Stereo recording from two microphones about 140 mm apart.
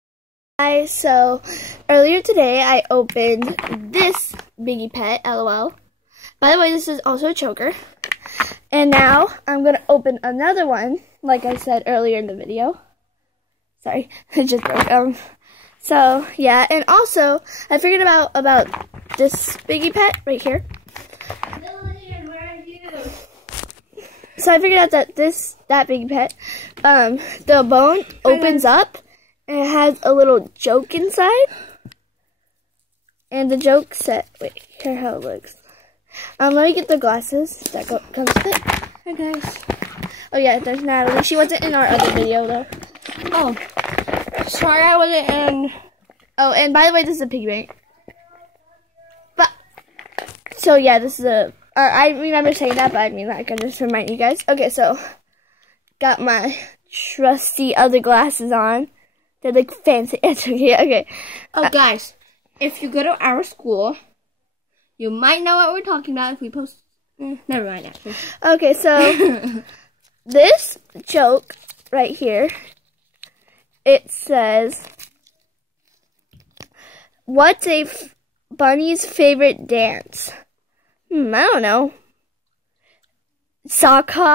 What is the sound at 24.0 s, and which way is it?
A woman's voice, 20° right (ahead or behind).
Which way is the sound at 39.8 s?
25° right (ahead or behind).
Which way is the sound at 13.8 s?
15° right (ahead or behind).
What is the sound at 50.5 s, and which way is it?
A woman's voice, 20° right (ahead or behind).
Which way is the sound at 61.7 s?
20° right (ahead or behind).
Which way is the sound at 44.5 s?
25° right (ahead or behind).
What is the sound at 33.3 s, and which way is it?
A woman's voice, 20° right (ahead or behind).